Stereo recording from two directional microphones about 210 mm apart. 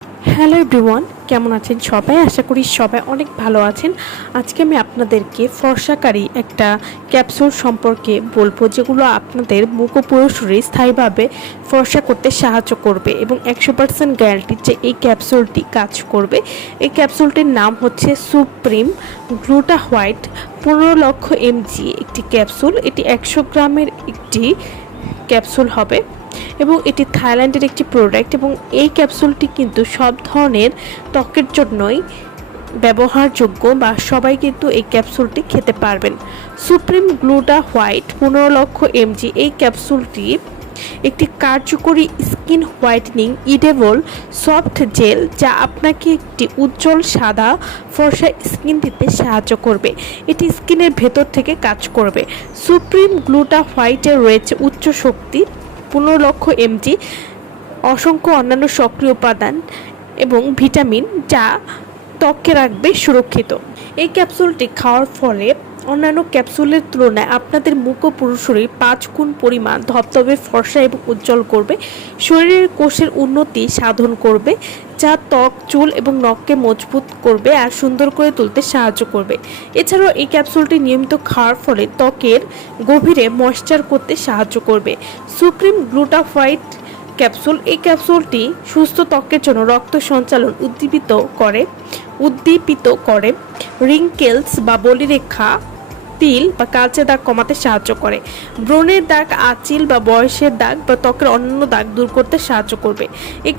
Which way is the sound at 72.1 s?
45° right (ahead or behind).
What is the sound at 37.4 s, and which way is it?
Speech, 50° right (ahead or behind).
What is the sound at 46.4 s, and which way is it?
Speech, 40° right (ahead or behind).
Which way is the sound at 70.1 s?
35° right (ahead or behind).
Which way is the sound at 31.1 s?
45° right (ahead or behind).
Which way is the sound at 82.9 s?
50° right (ahead or behind).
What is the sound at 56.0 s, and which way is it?
Speech, 40° right (ahead or behind).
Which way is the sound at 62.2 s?
50° right (ahead or behind).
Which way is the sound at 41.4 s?
45° right (ahead or behind).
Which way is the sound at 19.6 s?
45° right (ahead or behind).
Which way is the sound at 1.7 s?
50° right (ahead or behind).